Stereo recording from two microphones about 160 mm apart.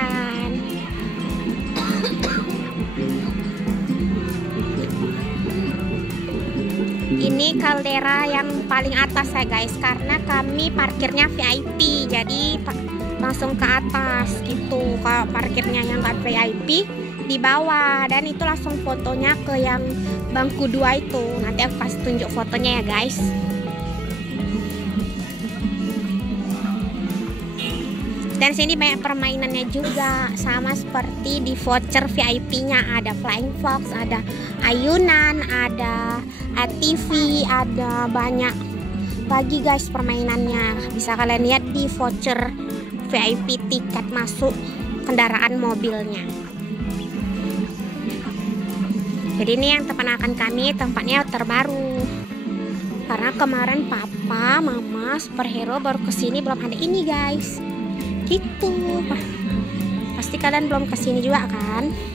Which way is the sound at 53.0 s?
15° left (ahead or behind).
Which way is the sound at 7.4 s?
15° left (ahead or behind).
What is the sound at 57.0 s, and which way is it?
Speech, 20° left (ahead or behind).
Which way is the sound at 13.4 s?
15° left (ahead or behind).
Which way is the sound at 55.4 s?
5° left (ahead or behind).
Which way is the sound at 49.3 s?
5° left (ahead or behind).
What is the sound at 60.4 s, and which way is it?
Speech, 5° left (ahead or behind).